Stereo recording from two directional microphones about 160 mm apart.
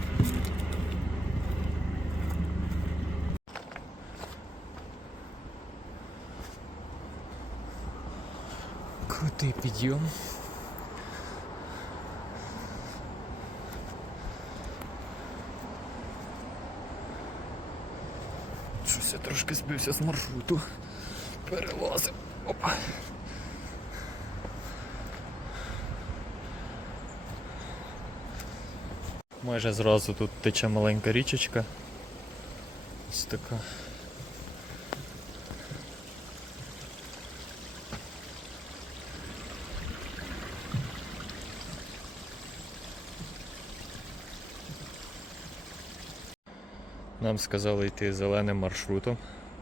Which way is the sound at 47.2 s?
5° right (ahead or behind).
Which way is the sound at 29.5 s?
Centre (ahead or behind).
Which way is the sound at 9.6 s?
25° right (ahead or behind).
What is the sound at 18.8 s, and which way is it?
Speech, 15° right (ahead or behind).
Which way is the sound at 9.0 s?
20° right (ahead or behind).